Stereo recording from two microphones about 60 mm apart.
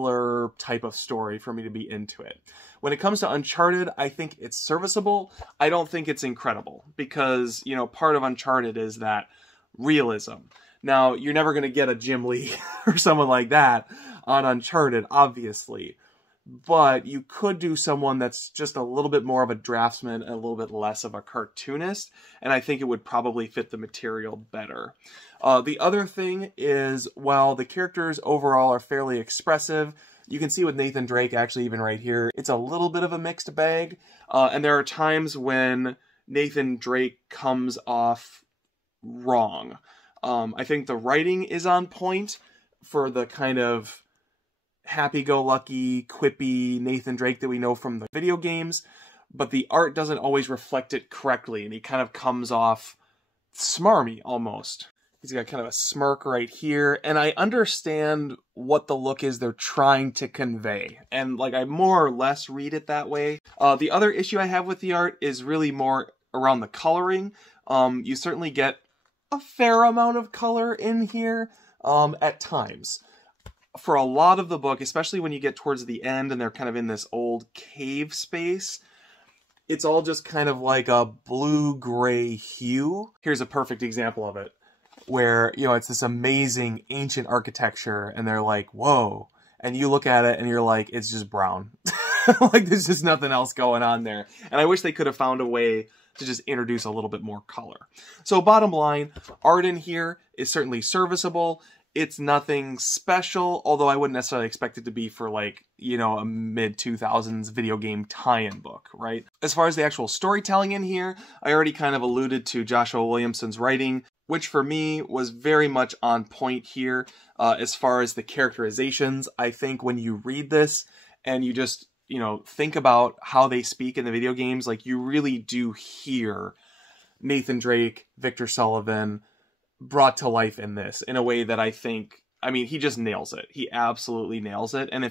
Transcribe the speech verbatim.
type of story for me to be into it. When it comes to Uncharted, I think it's serviceable. I don't think it's incredible because, you know, part of Uncharted is that realism. Now, you're never going to get a Jim Lee or someone like that on Uncharted, obviously. But you could do someone that's just a little bit more of a draftsman and a little bit less of a cartoonist, and I think it would probably fit the material better. Uh, the other thing is, while the characters overall are fairly expressive, you can see with Nathan Drake, actually even right here, it's a little bit of a mixed bag, uh, and there are times when Nathan Drake comes off wrong. Um, I think the writing is on point for the kind of happy-go-lucky, quippy Nathan Drake that we know from the video games, but the art doesn't always reflect it correctly, and he kind of comes off smarmy, almost. He's got kind of a smirk right here, and I understand what the look is they're trying to convey, and like I more or less read it that way. Uh, the other issue I have with the art is really more around the coloring. Um, you certainly get a fair amount of color in here um, at times. For a lot of the book, especially when you get towards the end and they're kind of in this old cave space, it's all just kind of like a blue-gray hue. Here's a perfect example of it, where, you know, it's this amazing ancient architecture, and they're like, whoa, and you look at it and you're like, it's just brown. Like, there's just nothing else going on there. And I wish they could have found a way to just introduce a little bit more color. So bottom line, art in here is certainly serviceable. It's nothing special, although I wouldn't necessarily expect it to be for, like, you know, a mid two thousands video game tie-in book, right? As far as the actual storytelling in here, I already kind of alluded to Joshua Williamson's writing, which for me was very much on point here. Uh, as far as the characterizations, I think when you read this and you just, you know, think about how they speak in the video games, like, you really do hear Nathan Drake, Victor Sullivan brought to life in this in a way that I think, I mean, he just nails it. He absolutely nails it. And if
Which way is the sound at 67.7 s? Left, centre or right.
Centre.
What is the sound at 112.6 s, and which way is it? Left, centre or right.
Speech, centre.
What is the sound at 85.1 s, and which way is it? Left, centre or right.
Speech, right.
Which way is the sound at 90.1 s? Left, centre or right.
Right.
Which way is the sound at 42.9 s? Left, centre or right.
Right.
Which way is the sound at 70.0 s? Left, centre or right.
Right.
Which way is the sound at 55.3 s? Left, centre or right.
Centre.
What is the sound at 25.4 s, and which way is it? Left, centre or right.
Speech, right.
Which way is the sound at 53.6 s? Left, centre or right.
Centre.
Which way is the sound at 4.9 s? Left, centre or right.
Right.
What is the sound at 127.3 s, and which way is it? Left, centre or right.
Speech, right.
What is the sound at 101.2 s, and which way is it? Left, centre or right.
Speech, centre.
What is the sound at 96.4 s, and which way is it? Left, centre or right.
Speech, centre.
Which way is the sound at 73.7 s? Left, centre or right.
Centre.